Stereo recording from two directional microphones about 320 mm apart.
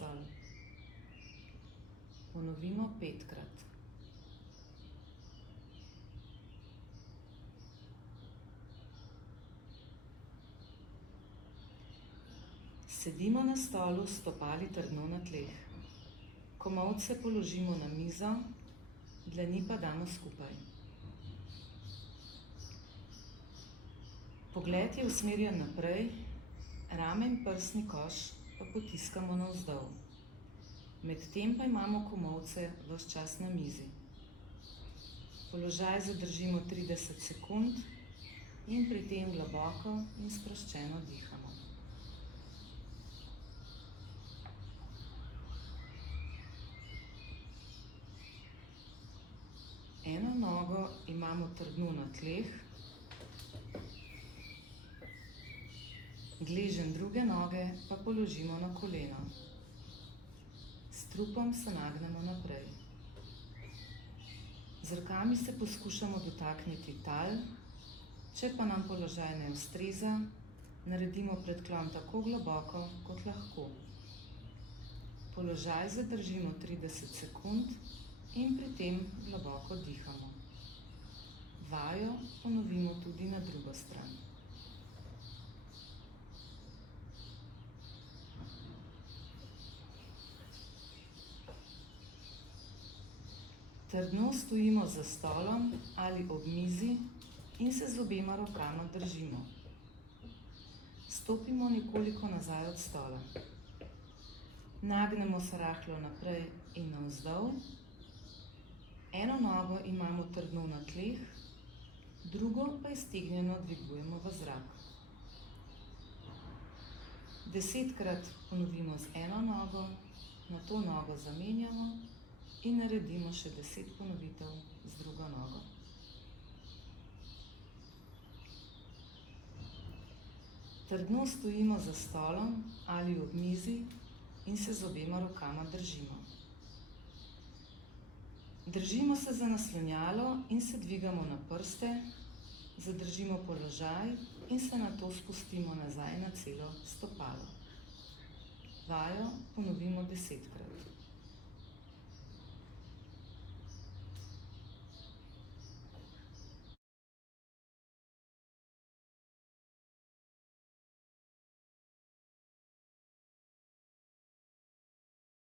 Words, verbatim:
Ponovimo petkrat. Sedimo na stolu, stopali trdno na tleh. Komolce položimo na mizo, dlani pa damo skupaj. Pogled je usmerjen naprej, rame in prsni koš pa potiskamo navzdol. Medtem pa imamo komolce ves čas na mizi. Položaj zadržimo trideset sekund in pri tem globoko in sproščeno dihamo. Eno nogo imamo trdno na tleh, gleženj druge noge pa položimo na koleno. S trupom se nagnemo naprej. Z rokami se poskušamo dotakniti tal, če pa nam položaj ne ustreza, naredimo predklon tako globoko, kot lahko. Položaj zadržimo trideset sekund in pri tem globoko dihamo. Vajo ponovimo tudi na drugo stran. Trdno stojimo za stolom ali ob mizi in se z obema rokama držimo. Stopimo nekoliko nazaj od stola. Nagnemo se rahlo naprej in navzdol. Eno nogo imamo trdno na tleh, drugo pa iztegnjeno dvigujemo v zrak. Desetkrat ponovimo z eno nogo, nato nogo zamenjamo in naredimo še deset ponovitev z drugo nogo. Trdno stojimo za stolom ali ob mizi in se z obema rokama držimo. Držimo se za naslonjalo in se dvigamo na prste, zadržimo položaj in se nato spustimo nazaj na celo stopalo. Vajo ponovimo desetkrat.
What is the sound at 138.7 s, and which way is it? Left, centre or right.
A woman's voice, right.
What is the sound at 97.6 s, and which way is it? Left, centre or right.
A woman's voice, right.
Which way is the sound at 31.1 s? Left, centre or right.
Right.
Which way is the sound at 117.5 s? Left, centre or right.
Right.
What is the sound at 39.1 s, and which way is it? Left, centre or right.
A woman's voice, right.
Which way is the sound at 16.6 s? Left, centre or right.
Right.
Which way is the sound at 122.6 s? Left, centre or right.
Right.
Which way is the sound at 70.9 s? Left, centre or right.
Right.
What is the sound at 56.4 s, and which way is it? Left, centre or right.
Speech, right.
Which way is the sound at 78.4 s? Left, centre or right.
Right.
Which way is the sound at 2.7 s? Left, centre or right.
Right.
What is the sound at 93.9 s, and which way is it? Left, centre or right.
A woman's voice, right.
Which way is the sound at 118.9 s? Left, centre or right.
Right.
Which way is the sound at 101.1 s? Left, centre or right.
Right.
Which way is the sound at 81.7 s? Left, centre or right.
Right.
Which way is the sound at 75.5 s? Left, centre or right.
Right.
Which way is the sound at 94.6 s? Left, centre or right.
Right.